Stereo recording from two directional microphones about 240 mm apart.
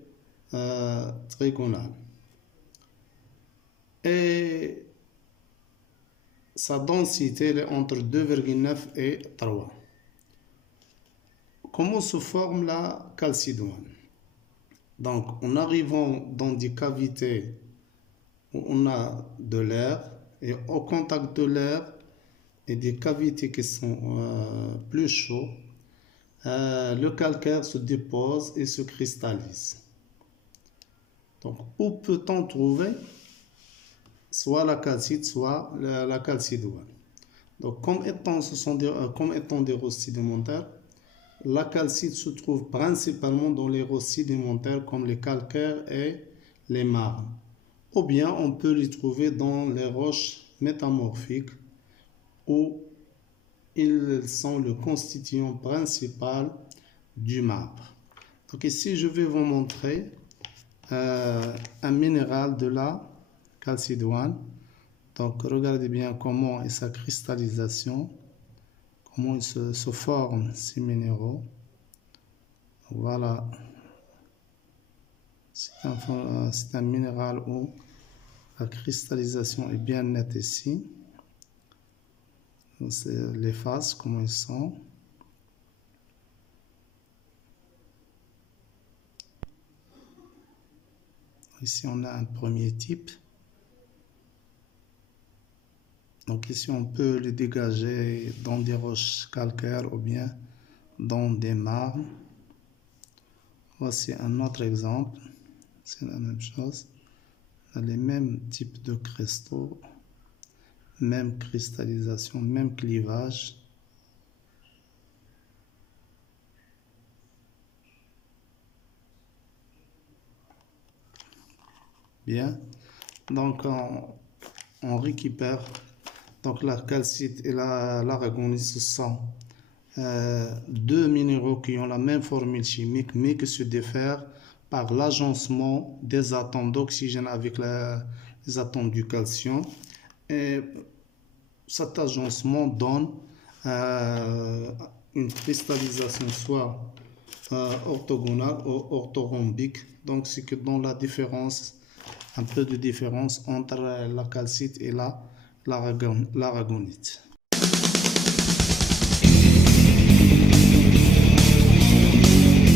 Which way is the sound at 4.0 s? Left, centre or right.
Left.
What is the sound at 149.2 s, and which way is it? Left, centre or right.
Speech, left.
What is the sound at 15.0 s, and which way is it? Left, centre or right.
Speech, left.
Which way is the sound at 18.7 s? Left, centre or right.
Left.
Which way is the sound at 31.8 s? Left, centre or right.
Left.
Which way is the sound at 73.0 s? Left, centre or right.
Left.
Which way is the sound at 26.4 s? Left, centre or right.
Left.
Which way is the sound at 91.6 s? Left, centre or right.
Left.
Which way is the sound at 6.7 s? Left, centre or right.
Left.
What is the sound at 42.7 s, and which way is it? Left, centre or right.
Speech, left.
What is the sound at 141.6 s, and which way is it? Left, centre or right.
Speech, left.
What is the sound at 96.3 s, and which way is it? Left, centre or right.
Speech, left.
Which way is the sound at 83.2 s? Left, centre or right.
Left.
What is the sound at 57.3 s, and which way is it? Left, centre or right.
Speech, left.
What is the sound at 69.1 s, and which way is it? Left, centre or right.
Speech, left.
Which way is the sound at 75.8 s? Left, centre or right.
Left.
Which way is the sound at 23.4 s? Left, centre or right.
Left.